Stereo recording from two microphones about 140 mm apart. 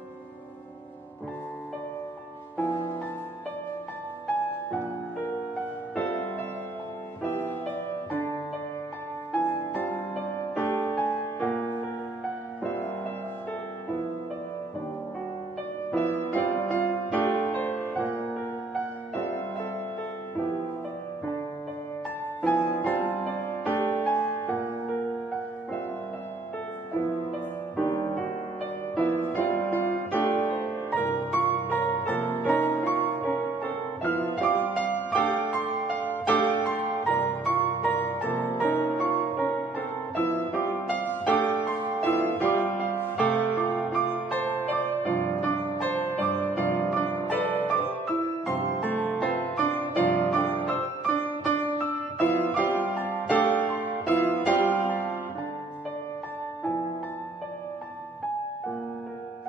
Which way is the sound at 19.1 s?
15° left (ahead or behind).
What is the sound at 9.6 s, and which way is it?
Music, 10° left (ahead or behind).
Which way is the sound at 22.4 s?
15° left (ahead or behind).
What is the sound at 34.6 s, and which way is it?
Music, 10° right (ahead or behind).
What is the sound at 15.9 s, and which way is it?
Music, 15° left (ahead or behind).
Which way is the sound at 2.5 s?
15° left (ahead or behind).